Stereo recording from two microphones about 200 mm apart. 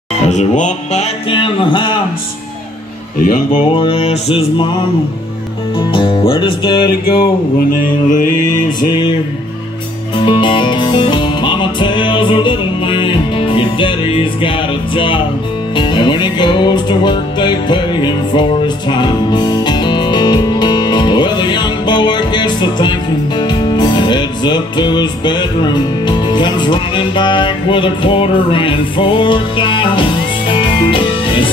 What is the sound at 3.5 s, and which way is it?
Music, 25° left (ahead or behind).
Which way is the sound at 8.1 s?
40° left (ahead or behind).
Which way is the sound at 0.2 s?
35° left (ahead or behind).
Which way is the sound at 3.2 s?
45° left (ahead or behind).